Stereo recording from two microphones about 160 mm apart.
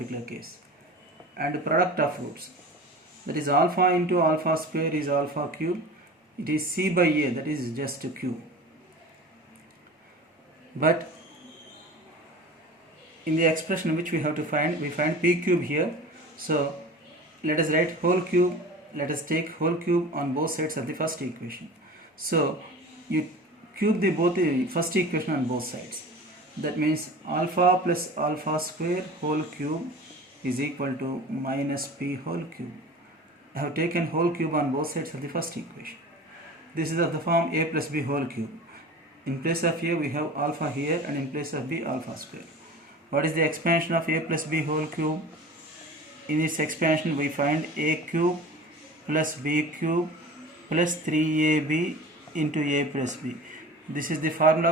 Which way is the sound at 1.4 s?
65° right (ahead or behind).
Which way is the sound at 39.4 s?
65° right (ahead or behind).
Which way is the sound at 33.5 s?
65° right (ahead or behind).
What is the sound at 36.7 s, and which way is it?
Speech, 65° right (ahead or behind).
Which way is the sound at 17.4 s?
60° right (ahead or behind).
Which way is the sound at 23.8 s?
70° right (ahead or behind).